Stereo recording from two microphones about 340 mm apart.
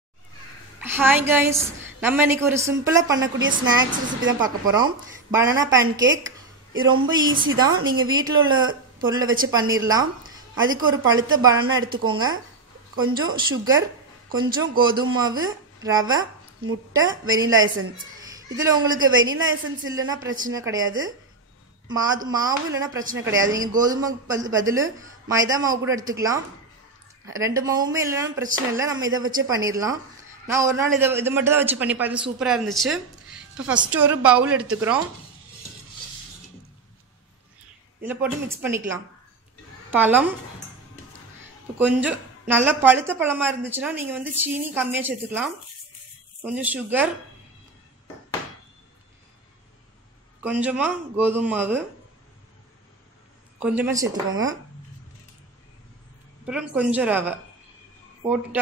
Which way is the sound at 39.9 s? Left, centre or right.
Centre.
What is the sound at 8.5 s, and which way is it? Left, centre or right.
Speech, right.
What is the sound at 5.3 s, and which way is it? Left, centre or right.
A woman's voice, centre.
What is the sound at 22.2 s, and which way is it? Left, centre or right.
A woman's voice, centre.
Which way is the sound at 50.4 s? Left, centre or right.
Centre.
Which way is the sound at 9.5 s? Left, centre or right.
Centre.